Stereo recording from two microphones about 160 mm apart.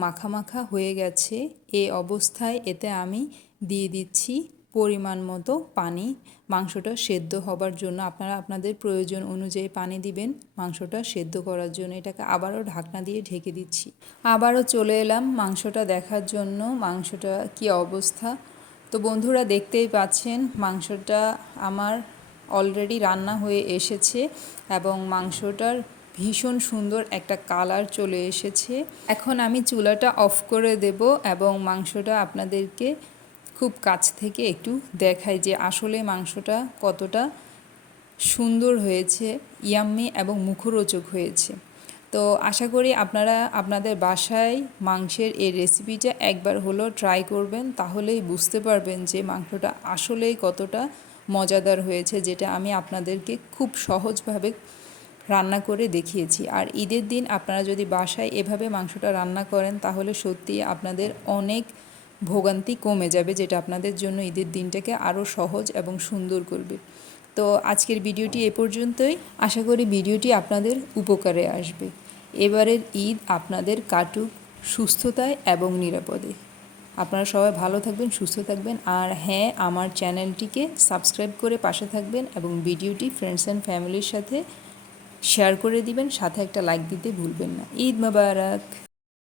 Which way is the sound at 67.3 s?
40° left (ahead or behind).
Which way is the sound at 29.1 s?
55° left (ahead or behind).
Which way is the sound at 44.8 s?
45° left (ahead or behind).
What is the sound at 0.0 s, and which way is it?
A woman's voice, 40° left (ahead or behind).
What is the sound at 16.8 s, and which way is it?
Speech, 35° left (ahead or behind).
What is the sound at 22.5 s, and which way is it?
A woman's voice, 35° left (ahead or behind).